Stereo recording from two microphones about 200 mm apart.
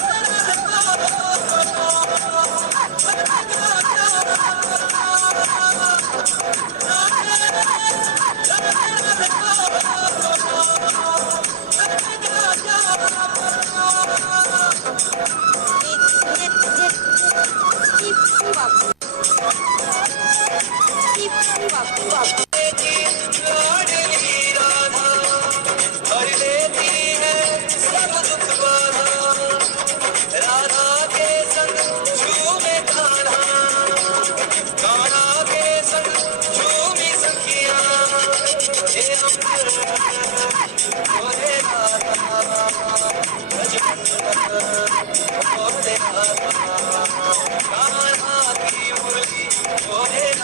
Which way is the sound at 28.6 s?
35° right (ahead or behind).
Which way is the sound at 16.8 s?
35° right (ahead or behind).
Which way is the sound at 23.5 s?
35° right (ahead or behind).